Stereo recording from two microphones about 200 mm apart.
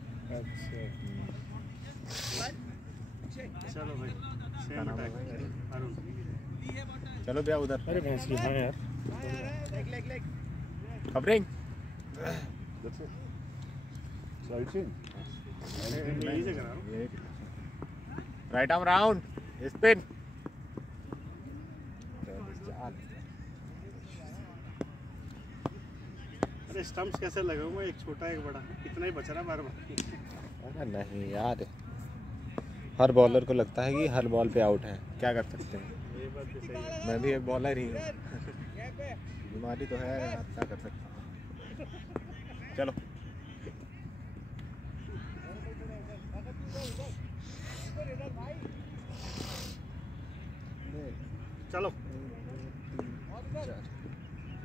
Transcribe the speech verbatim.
अच्छा चलो भाई चलो भैया उधर। अरे भैंस की हाँ यार covering right arm round spin अरे स्टम्प्स कैसे लगे हुए एक छोटा एक बड़ा कितना ही बच रहा बार बार। अरे नहीं यार हर बॉलर को लगता है कि हर बॉल पे आउट है क्या कर सकते हैं। ये बात भी सही है मैं भी एक बॉलर ही हूँ बीमारी तो है यार क्या कर सकते हैं। चलो चलो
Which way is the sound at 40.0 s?
5° left (ahead or behind).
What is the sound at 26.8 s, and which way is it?
Speech, 20° right (ahead or behind).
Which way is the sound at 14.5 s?
30° right (ahead or behind).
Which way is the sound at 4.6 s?
15° right (ahead or behind).